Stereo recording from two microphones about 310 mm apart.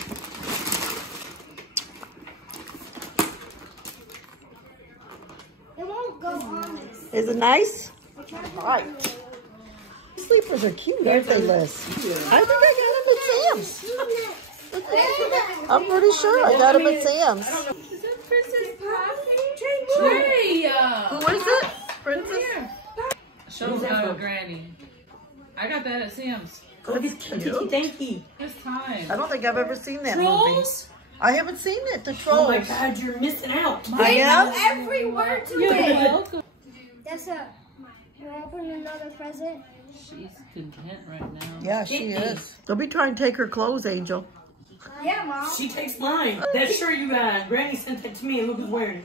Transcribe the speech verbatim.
It won't go on this. Is it nice? All right. Sleepers are cute, aren't they, Liz? I think I got them at Sam's. I'm pretty sure I got them at Sam's. Is it Princess Poppy? Trey! Who is it? Princess? Show uh, Granny. I got that at Sam's. Oh, it's cute. Thank you. This time. I don't think I've ever seen that Trolls? movie. I haven't seen it. The Trolls. Oh my God, you're missing out. I know every word to you're it. Welcome. That's a. Can I open another present? She's content right now. Yeah, she is. Don't be trying to take her clothes, Angel. Yeah, Mom. She takes mine. That shirt you got. Granny sent that to me and look who's wearing it.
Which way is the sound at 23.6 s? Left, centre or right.
Right.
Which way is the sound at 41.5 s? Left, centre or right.
Centre.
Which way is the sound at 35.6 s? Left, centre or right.
Right.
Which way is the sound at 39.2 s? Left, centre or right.
Centre.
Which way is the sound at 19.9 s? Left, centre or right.
Right.